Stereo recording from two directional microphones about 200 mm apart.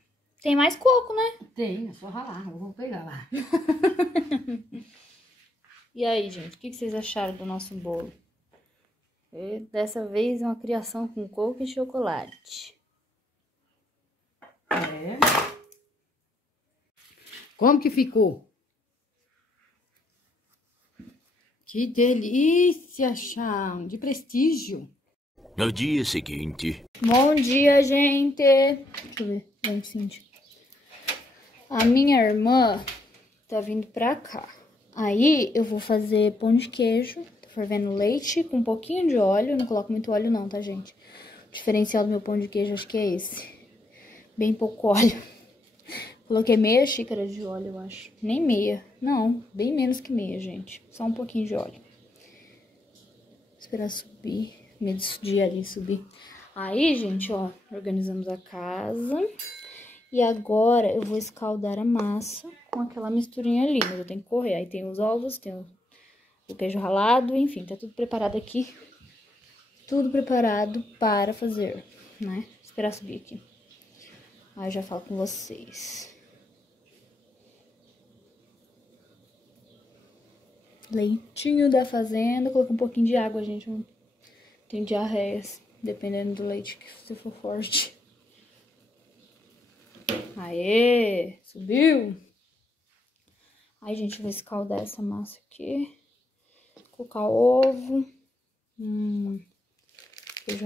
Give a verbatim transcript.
Tem mais coco, né? Tem, é só ralar. Eu vou pegar lá. E aí, gente, o que vocês acharam do nosso bolo? E dessa vez uma criação com coco e chocolate. É. Como que ficou? Que delícia, chão de prestígio. No dia seguinte. Bom dia, gente. Deixa eu ver, vamos sentir. A minha irmã tá vindo pra cá. Aí eu vou fazer pão de queijo. Tô fervendo leite com um pouquinho de óleo. Não coloco muito óleo não, tá, gente? O diferencial do meu pão de queijo acho que é esse. Bem pouco óleo. Coloquei meia xícara de óleo, eu acho. Nem meia. Não, bem menos que meia, gente. Só um pouquinho de óleo. Vou esperar subir. Medo de ali subir. Aí, gente, ó, organizamos a casa. E agora eu vou escaldar a massa com aquela misturinha ali. Mas eu tenho que correr. Aí tem os ovos, tem o, o queijo ralado, enfim, tá tudo preparado aqui. Tudo preparado para fazer, né? Vou esperar subir aqui. Aí eu já falo com vocês. Leitinho da fazenda. Coloquei um pouquinho de água, gente. Eu tenho diarreias, dependendo do leite que se for forte. Aê! Subiu! Aí, gente, eu vou escaldar essa massa aqui. Colocar ovo. Hum...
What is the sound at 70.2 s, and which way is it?
A woman's voice, 40° left (ahead or behind).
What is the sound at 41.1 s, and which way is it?
A woman's voice, 50° left (ahead or behind).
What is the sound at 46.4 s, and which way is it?
A woman's voice, 50° left (ahead or behind).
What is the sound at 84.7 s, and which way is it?
A woman's voice, 5° right (ahead or behind).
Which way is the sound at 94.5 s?
10° left (ahead or behind).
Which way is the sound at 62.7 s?
10° right (ahead or behind).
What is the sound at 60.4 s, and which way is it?
Speech, 10° left (ahead or behind).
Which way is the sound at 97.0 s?
10° left (ahead or behind).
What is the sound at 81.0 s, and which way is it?
Speech, 60° left (ahead or behind).